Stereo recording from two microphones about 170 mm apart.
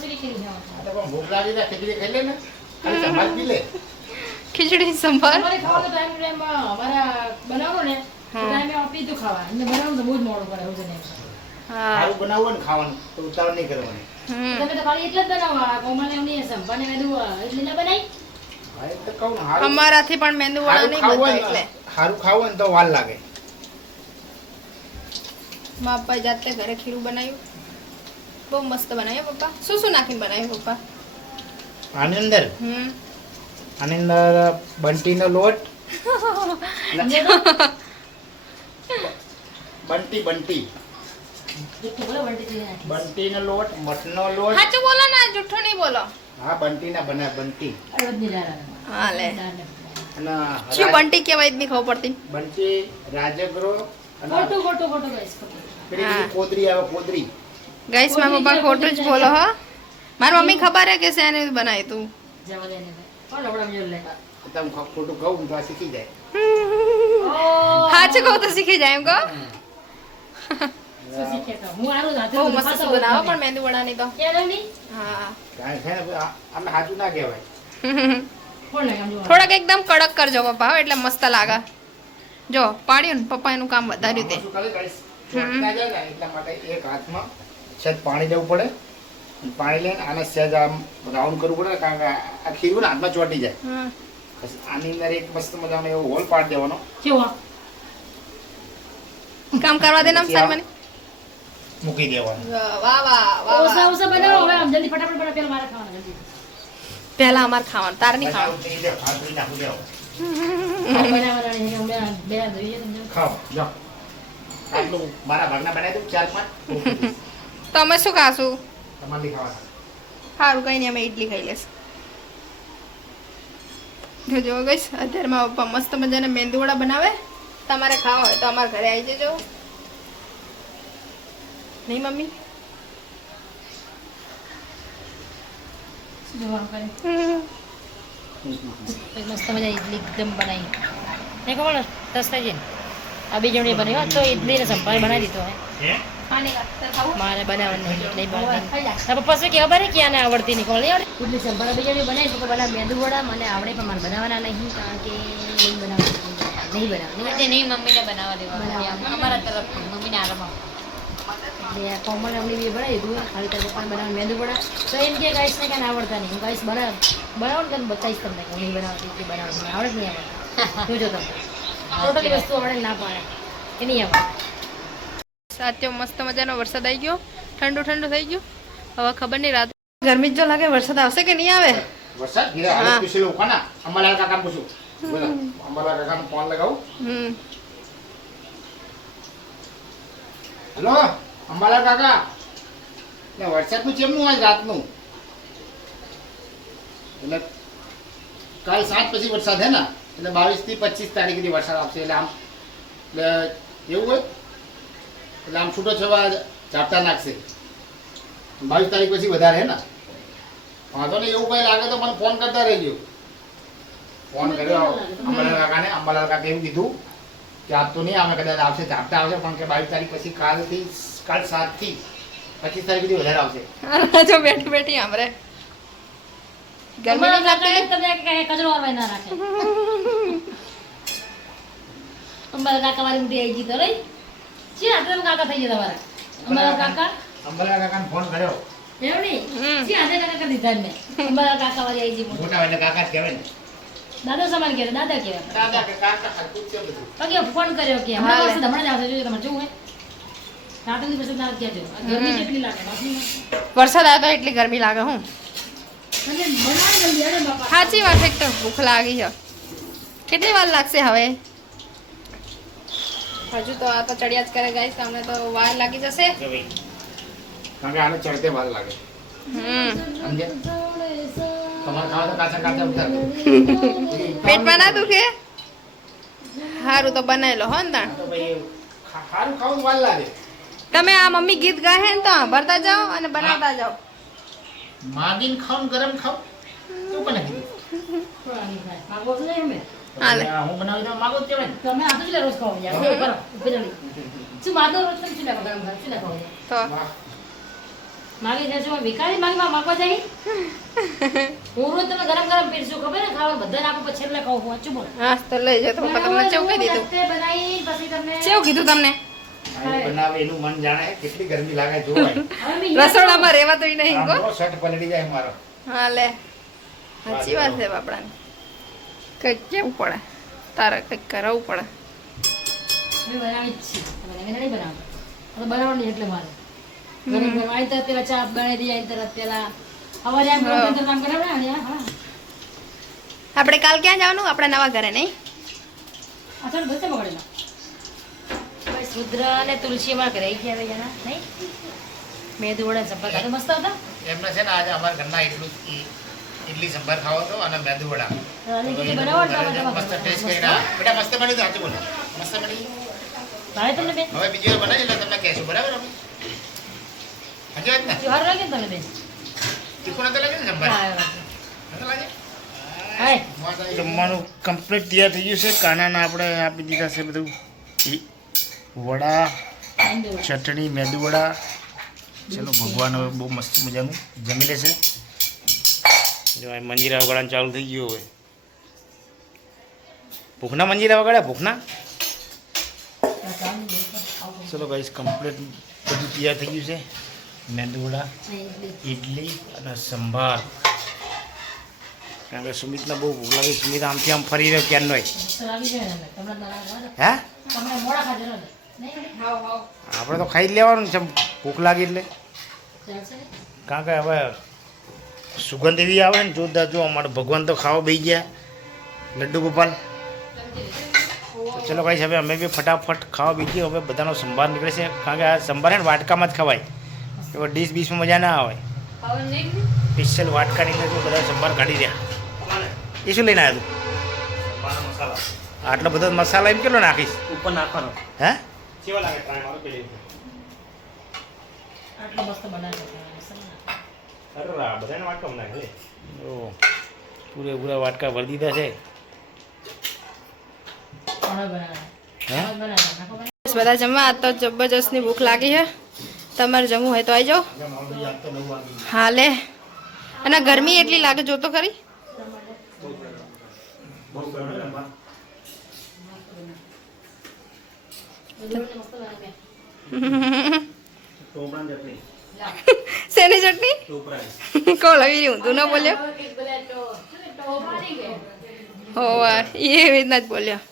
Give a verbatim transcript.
ખીચડી સંભાર અમારે ખાવાનો time time અમારા બનાવો ને ટાઈમે આપી દો ખાવા એટલે બનાવવાનું તો બહુ જ મોડું પડે એવું ને હા આવું બનાવવું ને ખાવાનું તો ઉતાવળ નહીં કરવાની તમે તો ખાલી એટલે જ બનાવવા કોમલને એમની સંભાને મેદુ એટલે ના બનાવી ભાઈ તો કહું ને અમારાથી પણ મેંદુ વાળા નહીં બનતા એટલે સારું ખાવું ને તો વાર લાગે માં પપ્પા જાતે ઘરે ખીરું બનાવ્યું બહુ મસ્ત બનાવ્યું પપ્પા શું શું નાખીને બનાવ્યું પપ્પા આની અંદર હમ આની અંદર બંટીનો લોટ બંટી બંટી બંટીનો લોટ મઠનો લોટ સાચું બોલો ના જૂઠો નહીં બોલો હા બંટીના બનાય બંટી હા લે અને શું બંટી કેવાય જ નહીં ખબર પડતી Bunty રાજગરો photo photo photo guys પેલી કોદરી આવે કોદરી ગાઈસ મારા પપ્પા ખોટું જ બોલો હો મારી મમ્મી ખબર હે કે સેને બનાવી તું જવા દે ને કોણ લવડા મેલ લે તમ ખોટું કહું તો શીખી જાય હાચું કહું તો શીખી જાય એમ કો સો શીખે તો હું આરું હાથે બહુ મસ્ત બનાવો પણ મેંદુ વડા નહીં તો કે નહીં હા કાઈ છે ને આમે હાચું ના કહેવાય કોણ લે આમ જો થોડાક એકદમ કડક કરજો પપ્પા એટલે મસ્ત લાગે જો પાડ્યું ને પપ્પા એનું કામ વધાર્યું તે ના જાય ને એટલા માટે એક હાથમાં સહેજ પાણી લેવું પડે પાણી લઈને આને સહેજ આમ રાઉન્ડ કરવું પડે કારણ કે આ ખીરું ને હાથમાં ચોંટી જાય પછી આની અંદર એક મસ્ત મજાનો એવો હોલ પાડી દેવાનો કેવો કામ કરવા દે નામ સર મને મૂકી દેવાનું વાહ વાહ વાહ ઓસા ઓસા બનાવો હવે આમ જલ્દી ફટાફટ બના પેલા મારે ખાવાનું જલ્દી પહેલા અમાર ખાવાનું તાર નહીં ખાવાનું ખાતું નાખું દેવો બનાવવાની અમે બે જોઈએ તમને ખાઓ જો આટલું મારા ભાગના બનાવી દઉં ચાર પાંચ તમે શું ખાશું તમારે ખાવાના સારું કઈ નહીં અમે ઇડલી ખાઈ લેશું જો ગઈશ અત્યારે મારા પપ્પા મસ્ત મજાના મેંદુ વડા બનાવે તમારે ખાવા હોય તો અમારા ઘરે આવી જજો નહીં મમ્મી મસ્ત મજા ઇડલી એકદમ બનાવી નહીં ખબર સસ્તા છે આ બીજો નહીં બન્યો તો ઇડલી ને સંભાર બનાવી દીધો હે મારે બનાવવાનું નહીં બનાવવાનું પપ્પા શું કહેવા બને ક્યાં ને આવડતી નહીં કોણ ઇડલી સંભાર બીજો નહીં બનાવી શકો બનાવ મેંદુ વડા મને આવડે પણ મારે બનાવવાના નહીં કારણ કે નહીં બનાવવાનું નહીં બનાવવાનું નહીં મમ્મીને બનાવવા દેવાનું અમારા તરફથી મમ્મીને આરામ એટલે કોમલ અમને બી બનાવી દીધું ખાલી તારે પપ્પાને બનાવવાનું મેંદુ વડા તો એમ કે ગાઈસને કાંઈ આવડતા નહીં હું ગાઈસ બનાવ બનાવું ને બતાવીશ તમને હું નહીં બનાવતી કે બનાવવાનું આવડે જ નહીં આવડે જોજો તમે ટોટલી વસ્તુ આવડે ના પાડે એ નહીં આવડે સાચો મસ્ત મજાનો વરસાદ આવી ગયો ઠંડુ ઠંડુ થઈ ગયું હવે ખબર નહીં રાત ગરમી જો લાગે વરસાદ આવશે કે નહીં આવે વરસાદ ગીરા હાલ પૂછી લો કોના અંબાલાલ કાકાને પૂછું બોલો અંબાલાલ કાકાને ફોન લગાવું હમ હેલો અંબાલાલ કાકા ને વરસાદનું કેમનું આજ રાતનું એટલે કાલ સાત પછી વરસાદ હે ને એટલે બાવીસ થી પચીસ તારીખ સુધી વરસાદ આવશે એટલે આમ એટલે એવું હોય એટલે આમ છૂટો છવા ઝાપટા નાખશે બાવીસ તારીખ પછી વધારે હે ને વાંધો નહીં એવું કંઈ લાગે તો મને ફોન કરતા રહેજો ફોન કર્યો અંબાલાલ કાકાને અંબાલાલ કાકા એવું કીધું કે આપ તો નહીં આવે કદાચ આવશે ઝાપટા આવશે પણ કે બાવીસ તારીખ પછી કાલથી કાલ સાત થી પચીસ તારીખ સુધી વધારે આવશે જો બેઠી બેઠી આમરે ગરમી નહીં લાગતી તમે કે કચરો વારવા ના રાખે અંબાલાલ કાકા વાળી ઉડી આવી ગઈ તો રહી છે આટલા કાકા થઈ ગયા તમારા અંબાલાલ કાકા અંબાલાલ કાકાને ફોન કર્યો એવું નહીં છે આટલા કાકા કરી દીધા મેં અંબાલાલ કાકા વાળી આવી ગઈ મોટા એટલે કાકા જ કહેવાય ને દાદા સમાન કે દાદા કે દાદા કે કાકા ખાલી પૂછ્યો બધું પગે ફોન કર્યો કે હમણાં વર્ષ હમણાં જ આવશે જોજો તમારે જોવું હે રાતની વરસાદ ના કેજો ગરમી કેટલી લાગે વરસાદ આવે તો એટલી ગરમી લાગે હું અને બનાવી જલ્દી અરે બાપા સાચી વાત એક તો ભૂખ લાગી છે કેટલી વાર લાગશે હવે હજુ તો આ તો ચડિયા જ કરે ગાઈસ તમને તો વાર લાગી જશે કારણ કે આને ચડતે વાર લાગે હમ સમજે તમાર ખાવા તો કાચા કાચા ઉતાર પેટમાં ના દુખે હારું તો બનાવેલો હો ને તાણ તો ભાઈ હારું ખાવું વાર લાગે તમે આ મમ્મી ગીત ગાહે ને તો ભરતા જાઓ અને બનાવતા જાઓ માગીન ખાઉં ગરમ ખાઉં તું કોને કીધું માગો તો નહીં મે હાલે હું બનાવી દઉં માગો જ કેવાય તમે આ તો જ રોજ ખાવ યાર બરાબર ઉભેલી શું માગો રોજ તમે શું લાગો ગરમ શું લાગો તો માગી જજો વિકારી માંગવા માગવા જાય હું રોજ તમે ગરમ ગરમ પીરશું ખબર ને ખાવા બધા નાખો પછી છેલ્લે ખાવ હું અચું બોલ હા તો લઈ જો તો તમને ચેવ કહી દીધું તે બનાવી પછી તમને ચેવ કીધું તમને બનાવે એનું મન જાણે કેટલી ગરમી લાગે જોવાય રસોડામાં રહેવા તો નહીં કો શર્ટ પલડી જાય મારો હા લે સાચી વાત છે બાપડાને કઈ કેવું પડે તારે કઈ કરાવવું પડે મેં બનાવી જ છે તમે નહીં બનાવો તો બનાવવાની એટલે મારે ગરમ ગરમ આઈ તો પેલા ચા બનાવી દી આઈ તરત પેલા હવારે આમ ગરમ કામ કરાવડા ને હા આપણે કાલ ક્યાં જવાનું આપણા નવા ઘરે નહીં અસલ બસે પકડેલા રુદ્ર અને તુલસી માં ઘરે ગયા રે જણા નહીં મેદુ વડા સંભાર ખાધો મસ્ત હતા એમને છે ને આજે અમાર ઘરના એટલું ઇડલી સંભાર ખાવો તો અને મેદુ વડા અને કે બનાવવા મસ્ત ટેસ્ટ કર્યા બેટા મસ્ત બની તો સાચું બોલો મસ્ત બની ભાઈ તમને બે હવે બીજી વાર બનાવી લે તમને કહેશું બરાબર અમે હજી વાત ને જોર લાગે તમને બે તીખું નતો લાગે ને સંભાર હા નતો લાગે હાય જમવાનું કમ્પ્લીટ તૈયાર થઈ ગયું છે કાનાને આપણે આપી દીધા છે બધું વડા ચટણી મેદુ વડા ચલો ભગવાન હવે બહુ મસ્ત મજાનું જમી લે છે જો આ મંજીરા વગાડવાનું ચાલુ થઈ ગયું હવે ભૂખના મંજીરા વગાડ્યા ભૂખના ચલો ગાઈસ કમ્પ્લીટ બધું તૈયાર થઈ ગયું છે મેદુ વડા ઇડલી અને સંભાર કારણ કે સુમિતને બહુ ભૂખ લાગી સુમિત આમથી આમ ફરી રહ્યો ક્યારનો હે આપણે તો ખાઈ જ લેવાનું છે ભૂખ લાગી એટલે કારણ કે હવે સુગંધ એવી આવે ને જોરદાર જો અમારે ભગવાન તો ખાવા બેસી ગયા લડ્ડુ ગોપાલ તો ચલો ભાઈ હવે અમે બી ફટાફટ ખાવા બેસી ગયો હવે બધાનો સંભાર નીકળે છે કારણ કે આ સંભાર ને વાટકામાં જ ખવાય એવો ડીશ બીશમાં મજા ના આવે સ્પેશિયલ વાટકા નીકળે તો બધા સંભાર કાઢી રહ્યા એ શું લઈને આવ્યા તું મસાલા આટલો બધો મસાલા એમ કેટલો નાખીશ ઉપર નાખવાનો હે કેવો લાગે ટ્રાય મારો પેલી આટલો મસ્ત બનાવે મસાલા અરે રા બધાને વાટકા બનાવે લે ઓ પૂરે પૂરા વાટકા ભરી દીધા છે કોણ બનાવે હે બનાવે નાખો બનાવે બધા જમવા આ તો જબરજસ્તની ભૂખ લાગી છે તમારે જમવું હોય તો આવી જાઓ હા લે અને ગરમી એટલી લાગે જો તો ખરી શેની ચટણી કોણ લવી રહ્યું તું ન બોલ્યો હો એવી રીતના જ બોલ્યો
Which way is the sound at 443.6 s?
5° right (ahead or behind).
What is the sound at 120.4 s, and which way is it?
A woman's voice, 15° left (ahead or behind).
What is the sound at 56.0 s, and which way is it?
A woman's voice, 5° right (ahead or behind).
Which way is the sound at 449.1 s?
Centre (ahead or behind).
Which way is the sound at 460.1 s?
5° right (ahead or behind).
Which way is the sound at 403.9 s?
Centre (ahead or behind).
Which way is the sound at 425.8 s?
10° left (ahead or behind).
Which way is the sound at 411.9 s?
5° left (ahead or behind).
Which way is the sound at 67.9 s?
Centre (ahead or behind).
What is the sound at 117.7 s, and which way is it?
A woman's voice, 5° right (ahead or behind).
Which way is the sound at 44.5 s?
5° right (ahead or behind).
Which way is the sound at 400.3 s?
15° left (ahead or behind).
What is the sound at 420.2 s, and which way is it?
A man's voice, 10° left (ahead or behind).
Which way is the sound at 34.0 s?
30° right (ahead or behind).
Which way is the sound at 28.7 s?
30° right (ahead or behind).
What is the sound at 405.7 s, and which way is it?
A man's voice, 5° left (ahead or behind).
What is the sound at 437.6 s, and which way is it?
Speech, 5° right (ahead or behind).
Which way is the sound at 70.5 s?
Centre (ahead or behind).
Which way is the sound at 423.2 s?
15° left (ahead or behind).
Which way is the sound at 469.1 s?
Centre (ahead or behind).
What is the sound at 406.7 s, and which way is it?
A man's voice, 20° left (ahead or behind).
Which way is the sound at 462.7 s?
5° right (ahead or behind).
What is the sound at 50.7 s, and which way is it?
A woman's voice, centre (ahead or behind).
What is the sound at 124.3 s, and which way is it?
A woman's voice, 5° right (ahead or behind).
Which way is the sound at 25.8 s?
30° right (ahead or behind).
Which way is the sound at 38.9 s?
10° right (ahead or behind).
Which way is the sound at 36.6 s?
Centre (ahead or behind).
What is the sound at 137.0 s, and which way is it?
A woman's voice, centre (ahead or behind).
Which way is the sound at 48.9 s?
Centre (ahead or behind).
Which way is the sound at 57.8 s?
Centre (ahead or behind).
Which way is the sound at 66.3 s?
5° right (ahead or behind).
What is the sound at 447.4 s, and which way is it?
Speech, 10° right (ahead or behind).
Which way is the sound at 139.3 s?
Centre (ahead or behind).